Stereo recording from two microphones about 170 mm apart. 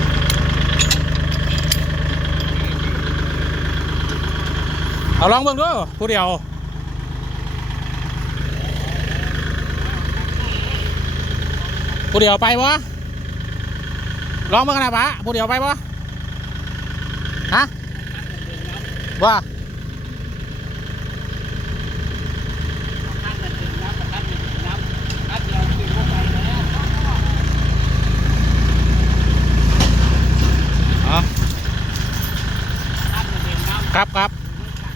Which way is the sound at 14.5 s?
15° left (ahead or behind).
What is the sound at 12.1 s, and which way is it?
Speech, 30° left (ahead or behind).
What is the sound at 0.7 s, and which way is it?
Vehicle, centre (ahead or behind).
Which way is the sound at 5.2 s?
25° left (ahead or behind).